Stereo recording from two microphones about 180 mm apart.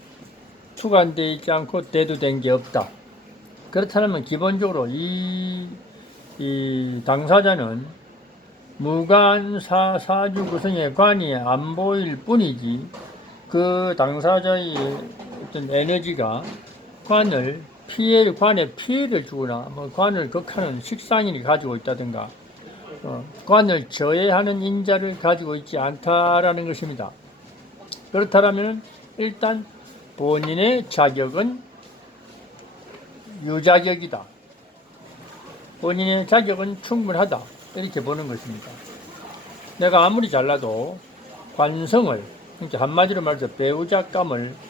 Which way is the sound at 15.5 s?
40° left (ahead or behind).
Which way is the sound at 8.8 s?
30° left (ahead or behind).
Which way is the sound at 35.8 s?
30° left (ahead or behind).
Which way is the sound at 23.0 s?
25° left (ahead or behind).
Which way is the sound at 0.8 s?
30° left (ahead or behind).